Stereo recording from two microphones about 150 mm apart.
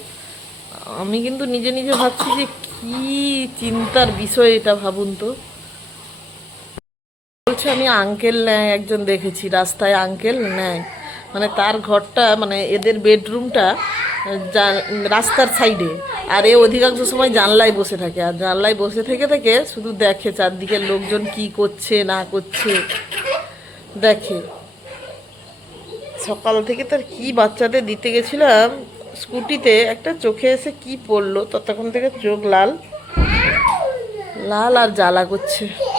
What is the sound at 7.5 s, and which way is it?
A woman's voice, 15° right (ahead or behind).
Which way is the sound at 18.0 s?
10° right (ahead or behind).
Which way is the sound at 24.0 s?
10° right (ahead or behind).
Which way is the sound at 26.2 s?
5° left (ahead or behind).